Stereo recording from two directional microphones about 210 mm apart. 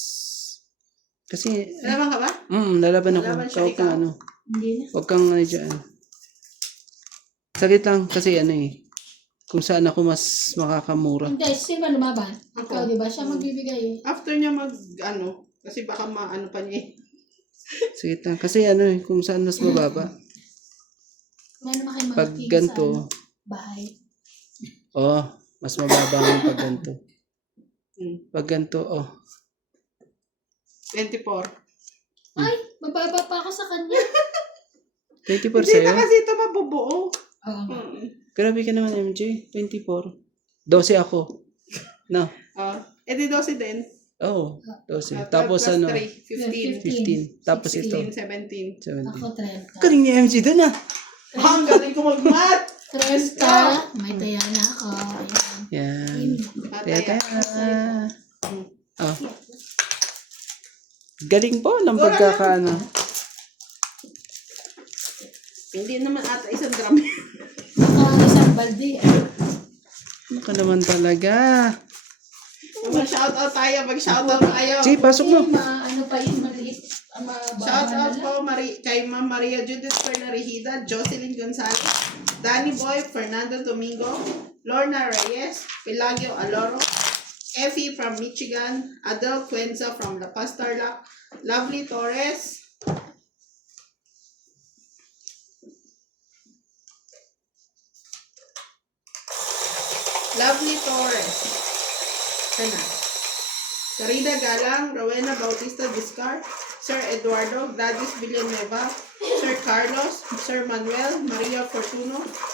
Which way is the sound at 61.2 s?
35° right (ahead or behind).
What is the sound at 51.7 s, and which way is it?
Speech, 40° right (ahead or behind).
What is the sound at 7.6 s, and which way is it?
A woman's voice, 45° right (ahead or behind).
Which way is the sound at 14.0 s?
40° right (ahead or behind).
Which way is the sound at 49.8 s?
45° right (ahead or behind).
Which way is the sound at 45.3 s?
60° right (ahead or behind).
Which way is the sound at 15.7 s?
40° right (ahead or behind).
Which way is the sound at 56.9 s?
60° right (ahead or behind).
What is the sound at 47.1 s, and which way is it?
Speech, 65° right (ahead or behind).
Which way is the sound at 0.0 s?
45° right (ahead or behind).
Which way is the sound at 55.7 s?
65° right (ahead or behind).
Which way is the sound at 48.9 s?
65° right (ahead or behind).